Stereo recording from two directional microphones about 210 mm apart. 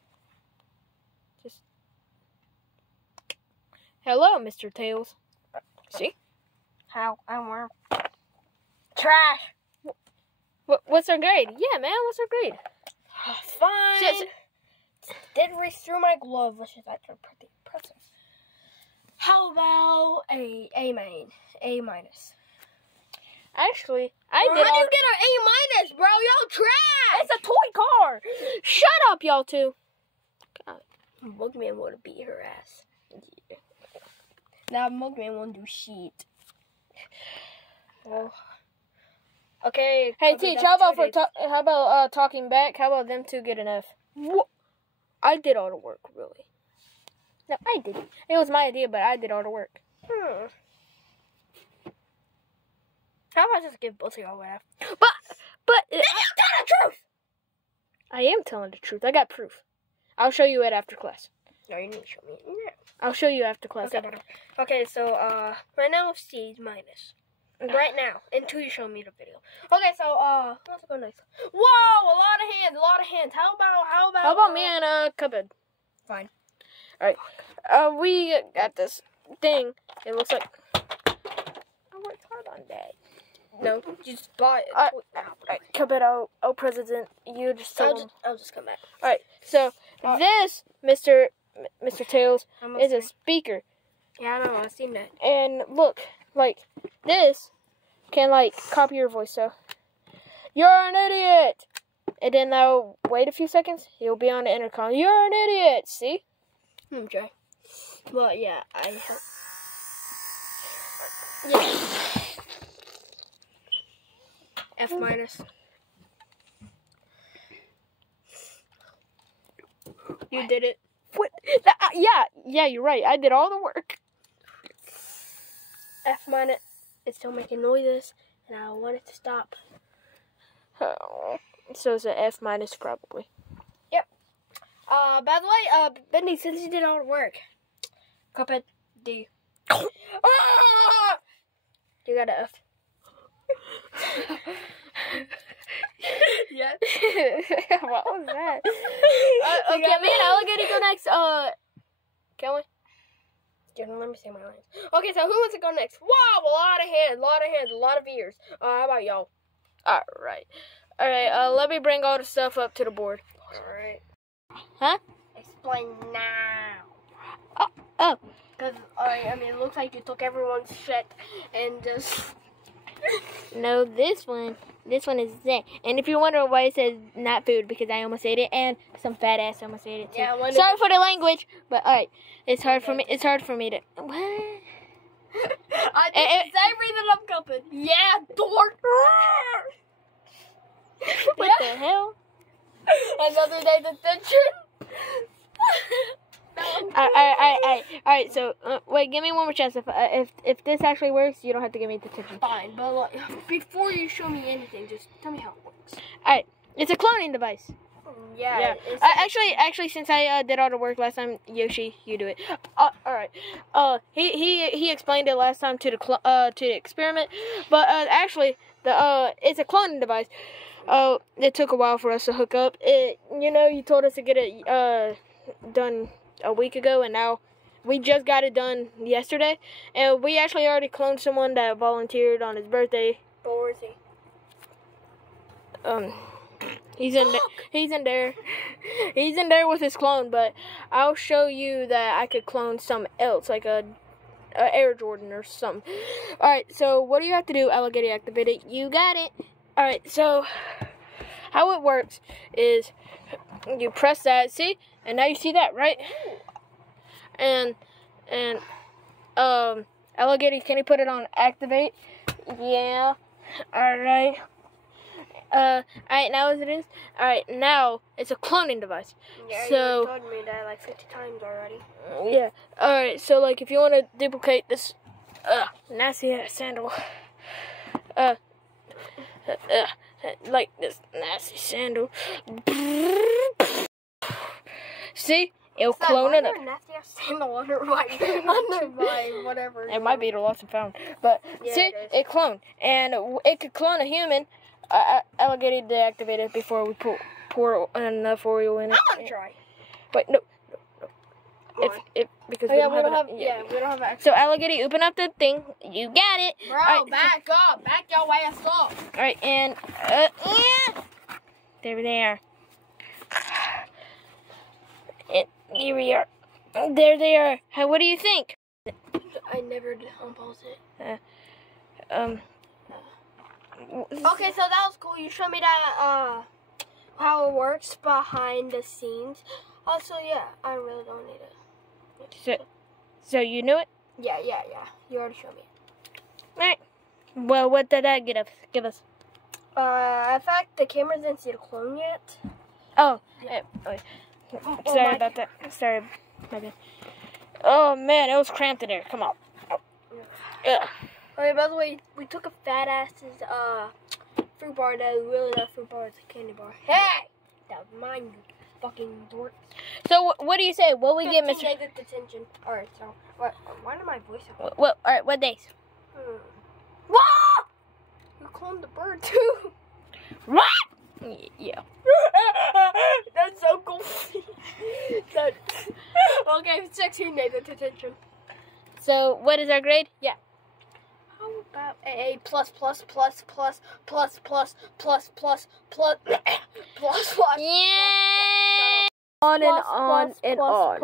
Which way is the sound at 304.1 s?
10° left (ahead or behind).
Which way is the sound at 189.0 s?
55° left (ahead or behind).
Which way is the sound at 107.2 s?
20° left (ahead or behind).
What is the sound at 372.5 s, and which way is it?
Laughter, 30° right (ahead or behind).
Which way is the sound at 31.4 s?
55° left (ahead or behind).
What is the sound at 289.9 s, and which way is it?
Speech, centre (ahead or behind).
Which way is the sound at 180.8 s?
5° right (ahead or behind).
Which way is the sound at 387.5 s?
Centre (ahead or behind).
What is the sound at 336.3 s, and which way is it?
Typing, 10° left (ahead or behind).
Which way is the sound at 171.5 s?
55° left (ahead or behind).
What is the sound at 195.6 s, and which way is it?
Whimper, 55° left (ahead or behind).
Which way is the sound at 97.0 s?
10° right (ahead or behind).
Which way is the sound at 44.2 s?
Centre (ahead or behind).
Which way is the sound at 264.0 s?
10° right (ahead or behind).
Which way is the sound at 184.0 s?
Centre (ahead or behind).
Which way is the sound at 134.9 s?
50° left (ahead or behind).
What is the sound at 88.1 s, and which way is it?
Speech, 65° left (ahead or behind).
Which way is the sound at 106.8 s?
35° left (ahead or behind).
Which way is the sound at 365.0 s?
15° left (ahead or behind).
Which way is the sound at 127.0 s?
50° left (ahead or behind).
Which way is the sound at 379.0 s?
20° right (ahead or behind).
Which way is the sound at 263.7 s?
10° left (ahead or behind).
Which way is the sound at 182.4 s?
5° left (ahead or behind).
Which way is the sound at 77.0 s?
10° right (ahead or behind).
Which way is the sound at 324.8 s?
30° right (ahead or behind).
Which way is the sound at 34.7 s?
40° left (ahead or behind).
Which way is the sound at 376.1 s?
15° right (ahead or behind).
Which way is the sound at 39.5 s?
50° left (ahead or behind).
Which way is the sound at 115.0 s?
60° left (ahead or behind).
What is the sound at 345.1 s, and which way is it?
Speech, 5° left (ahead or behind).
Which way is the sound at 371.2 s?
Centre (ahead or behind).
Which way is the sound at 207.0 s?
10° right (ahead or behind).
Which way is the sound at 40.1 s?
15° right (ahead or behind).